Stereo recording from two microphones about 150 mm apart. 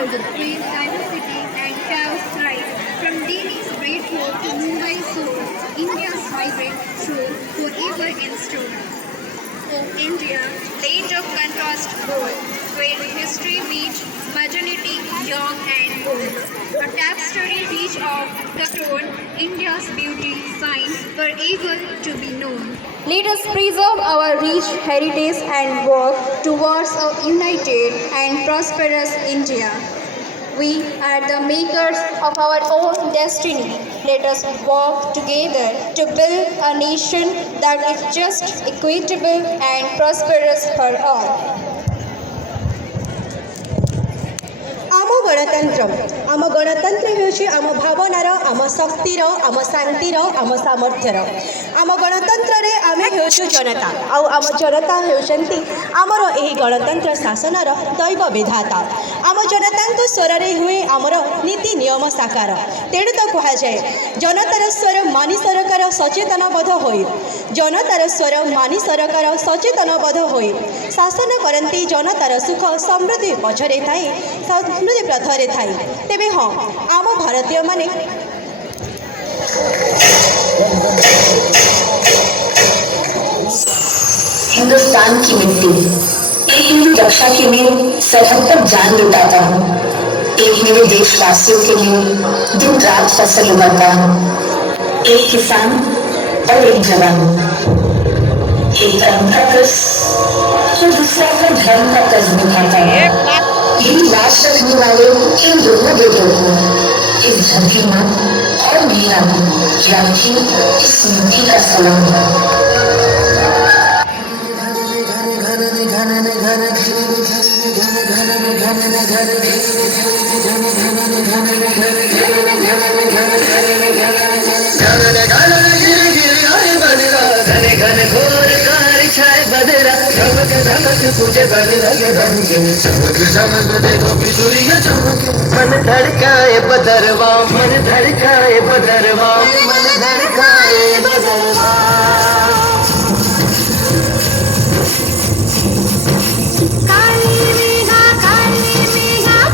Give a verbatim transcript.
with diversity and chaos thrive. From Delhi's Great Wall to Mumbai's soul, India's vibrant soul forever enstored. Oh India, land of contrast bold, where history meets modernity, young and old. A tapestry rich of the tone, India's beauty sign forever to be known. Let us preserve our rich heritage and work towards a united and prosperous India. We are the makers of our own destiny. Let us work together to build a nation that is just, equitable and prosperous for all. आम गणतंत्र आम गणतंत्र हेउछि आम भावनार आम शक्तिर आम शांतिर आम सामर्थ्यर आम गणतंत्र रे आमे हेउछु जनता आउ आम जनता हेउछंती आमर एही गणतंत्र शासनर दैव विधाता आम जनतांक स्वर रे हुए आमर नीति नियम साकार तेणु तो कहा जाए जनतार स्वर मानि सरकार सचेतनबद्ध होई जनतार स्वर मानि सरकार सचेतनबद्ध होई शासन करती जनतार सुख समृद्धि पछरे थाई समृद्धि प्रथरे थाई तेबे हाँ आम भारतीय माने हिंदुस्तान की मिट्टी एक हिंदू रक्षा के लिए सरहद तक जान लुटाता हूँ एक मेरे देशवासियों के लिए दिन रात फसल उगाता हूँ एक किसान और एक जवान एक धर्म का कस तो दूसरा अपने धर्म का कस दिखाता है यही लाश रखने वाले इन दोनों बेटों को इस धरती माँ और मीरा यानी इस मिट्टी का सलाम पूजे बने लगे रंगे चमक चमक देखो बिजुलियां चमके मन धड़काए बदरवा मन धड़काए बदरवा मन धड़काए बदरवा काली मेघा काली मेघा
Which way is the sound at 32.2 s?
25° right (ahead or behind).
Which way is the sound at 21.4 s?
50° right (ahead or behind).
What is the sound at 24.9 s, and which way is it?
A woman's voice, 5° right (ahead or behind).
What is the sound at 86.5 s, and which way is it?
Speech, 35° right (ahead or behind).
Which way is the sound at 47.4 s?
65° right (ahead or behind).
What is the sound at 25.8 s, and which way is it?
Speech, 15° left (ahead or behind).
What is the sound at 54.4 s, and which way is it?
A man's voice, 10° left (ahead or behind).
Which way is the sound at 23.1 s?
35° right (ahead or behind).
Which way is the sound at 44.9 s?
90° right.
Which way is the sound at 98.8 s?
40° right (ahead or behind).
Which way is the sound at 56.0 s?
30° right (ahead or behind).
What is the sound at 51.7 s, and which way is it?
A man's voice, 90° right.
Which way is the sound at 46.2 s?
40° right (ahead or behind).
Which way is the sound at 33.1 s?
60° right (ahead or behind).